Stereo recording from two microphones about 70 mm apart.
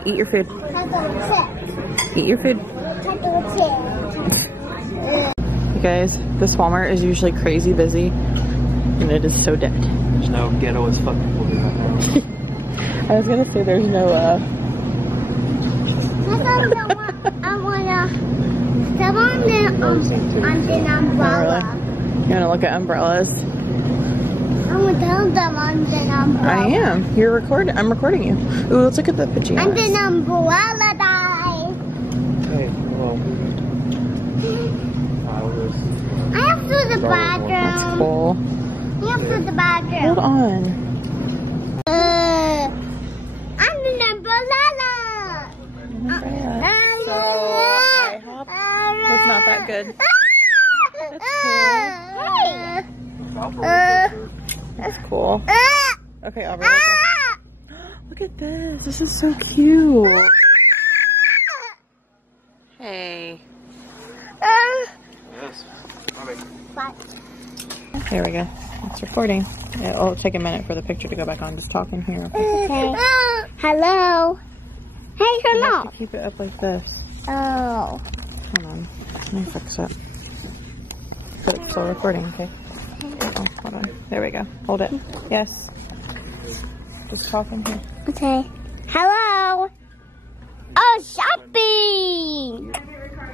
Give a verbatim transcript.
Eat your food. Eat your food. You guys, this Walmart is usually crazy busy, and it is so dead. There's no ghetto as fuck people do right now. I was gonna say there's no, uh... I wanna step on the, um, on the umbrella. You wanna look at umbrellas? I'm gonna tell them on the umbrella. I am. You're recording. I'm recording you. Ooh, let's look at the pajamas. On the umbrella, guys. Hey, well, I have to the bathroom. That's cool. I have to the bathroom. Hold on. Uh, I'm the umbrella. Uh, so I hopped. That's not that good. That's cool. Hey. That's cool. Okay, Aubrey. Look at this. This is so cute. Hey. Yes. There we go. It's recording. It'll take a minute for the picture to go back on. Just talking here. Okay. Hello. Hey, turn off. Keep it up like this. Oh. Hold on. Let me fix it. So it's still recording, okay? Oh, hold on. There we go. Hold it. Yes. Just talking here. Okay. Hello. Oh, shopping.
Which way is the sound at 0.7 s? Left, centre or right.
Left.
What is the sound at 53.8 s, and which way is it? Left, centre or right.
Babbling, centre.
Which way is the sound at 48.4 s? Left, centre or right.
Left.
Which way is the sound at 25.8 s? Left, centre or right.
Right.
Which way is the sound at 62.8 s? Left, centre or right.
Centre.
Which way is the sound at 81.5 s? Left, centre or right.
Left.